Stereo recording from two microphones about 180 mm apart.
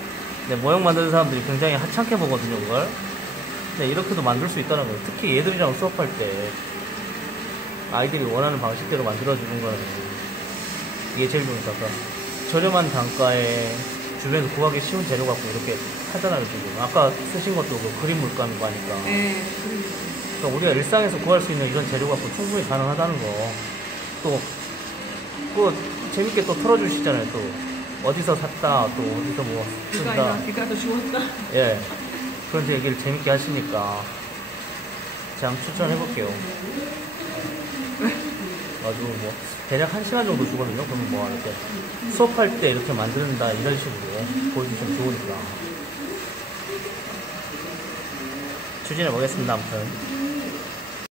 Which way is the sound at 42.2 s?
20° right (ahead or behind).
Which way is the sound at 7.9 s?
15° right (ahead or behind).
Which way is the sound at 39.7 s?
15° right (ahead or behind).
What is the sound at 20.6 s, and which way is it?
Speech, 20° right (ahead or behind).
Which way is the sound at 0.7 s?
10° right (ahead or behind).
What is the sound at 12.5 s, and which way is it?
Speech, 15° right (ahead or behind).